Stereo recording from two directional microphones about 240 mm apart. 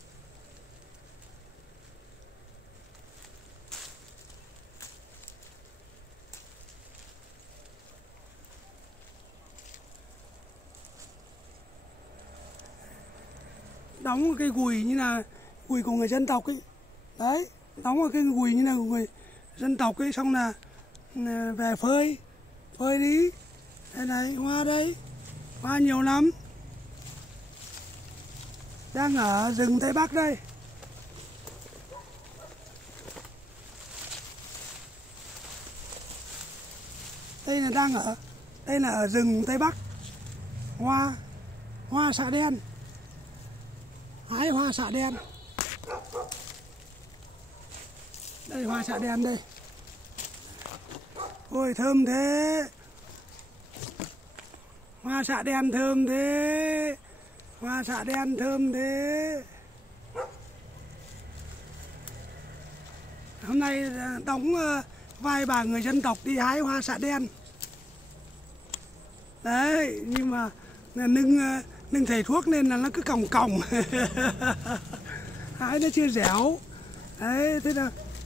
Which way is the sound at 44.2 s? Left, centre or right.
Right.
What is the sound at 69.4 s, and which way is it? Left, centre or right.
Speech, centre.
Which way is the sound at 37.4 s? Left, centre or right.
Centre.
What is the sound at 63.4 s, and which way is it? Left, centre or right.
Speech, centre.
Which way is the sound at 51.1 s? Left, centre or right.
Centre.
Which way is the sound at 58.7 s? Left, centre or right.
Centre.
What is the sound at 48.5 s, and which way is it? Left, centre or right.
Speech, centre.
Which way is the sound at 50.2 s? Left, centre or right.
Left.